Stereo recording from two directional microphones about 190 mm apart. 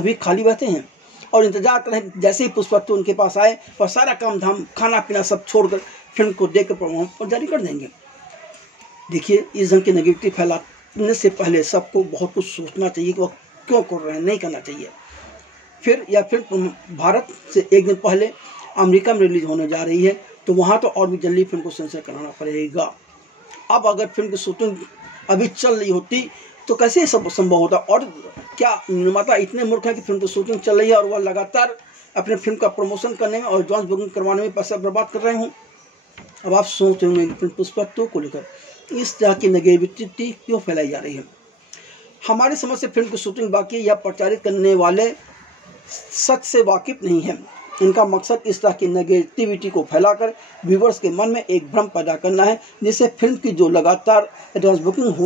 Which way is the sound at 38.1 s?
30° left (ahead or behind).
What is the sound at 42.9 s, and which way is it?
Speech, 30° left (ahead or behind).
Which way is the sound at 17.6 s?
40° left (ahead or behind).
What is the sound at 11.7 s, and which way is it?
Speech, 35° left (ahead or behind).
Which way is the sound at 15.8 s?
45° left (ahead or behind).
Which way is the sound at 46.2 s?
30° left (ahead or behind).